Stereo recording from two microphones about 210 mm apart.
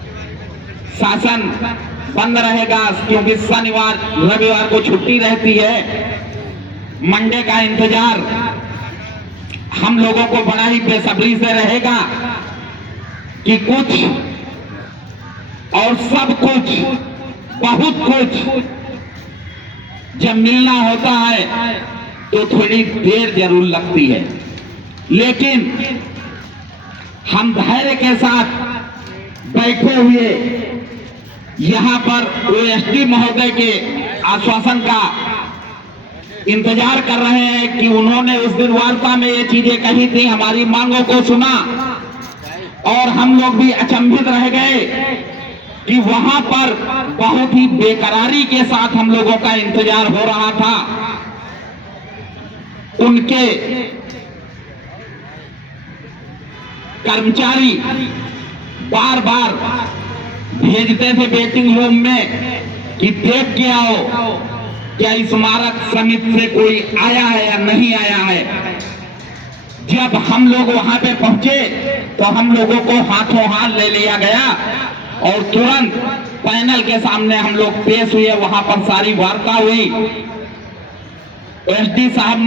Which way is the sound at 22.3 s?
25° right (ahead or behind).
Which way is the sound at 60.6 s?
25° right (ahead or behind).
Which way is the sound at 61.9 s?
25° right (ahead or behind).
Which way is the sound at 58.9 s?
25° right (ahead or behind).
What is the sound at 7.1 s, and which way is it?
A man's voice, 25° right (ahead or behind).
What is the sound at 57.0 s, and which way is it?
A man's voice, 25° right (ahead or behind).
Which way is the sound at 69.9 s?
25° right (ahead or behind).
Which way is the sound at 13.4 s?
25° right (ahead or behind).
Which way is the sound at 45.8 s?
25° right (ahead or behind).